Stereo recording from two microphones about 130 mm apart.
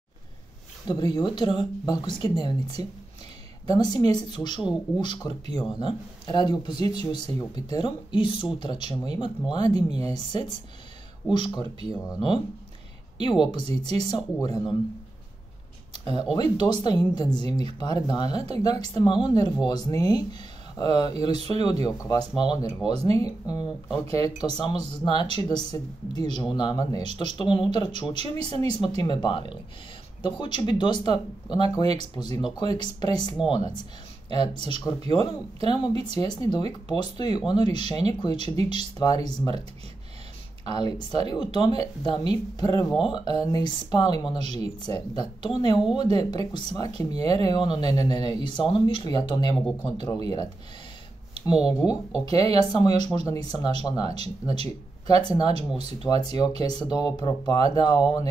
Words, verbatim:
Dobro jutro, balkonski dnevnici. Danas je mjesec ušao u Škorpiona, radi opoziciju sa Jupiterom i sutra ćemo imati mladi mjesec u Škorpionu i u opoziciji sa Uranom. E, ovo je dosta intenzivnih par dana, tako da ako ste malo nervozniji, e, ili su ljudi oko vas malo nervozniji, mm, ok, to samo znači da se diže u nama nešto što unutra čuči, mi se nismo time bavili. To hoće biti dosta onako eksplozivno, ko ekspres lonac. E, sa Škorpionom trebamo biti svjesni da uvijek postoji ono rješenje koje će dići stvari iz mrtvih. Ali stvar je u tome da mi prvo e, ne ispalimo na živce, da to ne ode preko svake mjere i ono ne, ne, ne, ne, i sa onom mišlju ja to ne mogu kontrolirati. Mogu, ok, ja samo još možda nisam našla način. Znači, kad se nađemo u situaciji, ok, sad ovo propada, ovo ne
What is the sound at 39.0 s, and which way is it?
Speech, 30° left (ahead or behind).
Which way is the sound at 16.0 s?
35° left (ahead or behind).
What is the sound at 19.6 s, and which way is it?
Speech, 30° left (ahead or behind).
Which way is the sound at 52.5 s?
30° left (ahead or behind).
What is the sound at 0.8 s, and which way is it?
Speech, 35° left (ahead or behind).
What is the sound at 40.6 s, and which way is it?
Speech, 35° left (ahead or behind).